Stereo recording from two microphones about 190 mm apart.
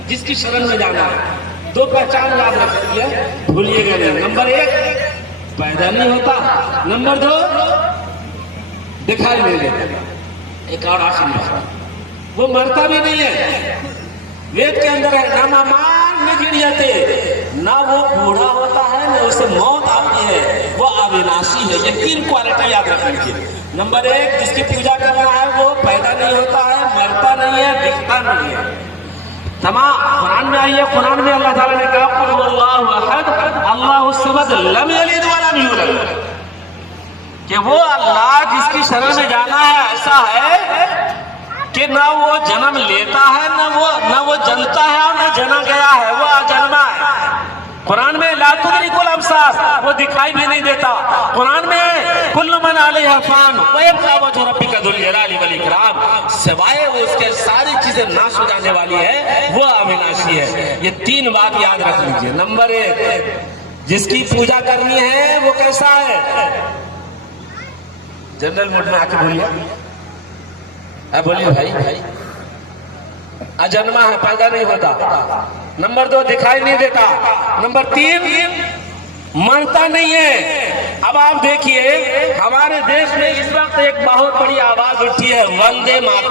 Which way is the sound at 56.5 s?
60° right (ahead or behind).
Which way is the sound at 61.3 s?
60° right (ahead or behind).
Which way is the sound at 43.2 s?
5° left (ahead or behind).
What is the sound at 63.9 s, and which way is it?
A man's voice, 55° right (ahead or behind).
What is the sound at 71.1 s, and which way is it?
A man's voice, 60° right (ahead or behind).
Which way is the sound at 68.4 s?
60° right (ahead or behind).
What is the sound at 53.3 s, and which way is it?
A man's voice, 55° right (ahead or behind).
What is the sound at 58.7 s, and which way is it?
A man's voice, 60° right (ahead or behind).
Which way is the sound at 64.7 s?
55° right (ahead or behind).